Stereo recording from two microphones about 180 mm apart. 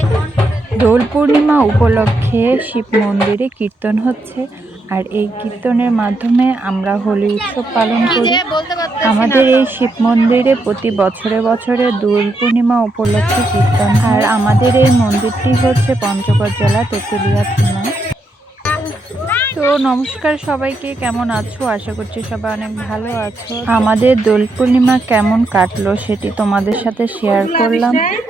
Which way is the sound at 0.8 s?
10° right (ahead or behind).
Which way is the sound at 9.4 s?
10° right (ahead or behind).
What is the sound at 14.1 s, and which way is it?
Speech, 10° right (ahead or behind).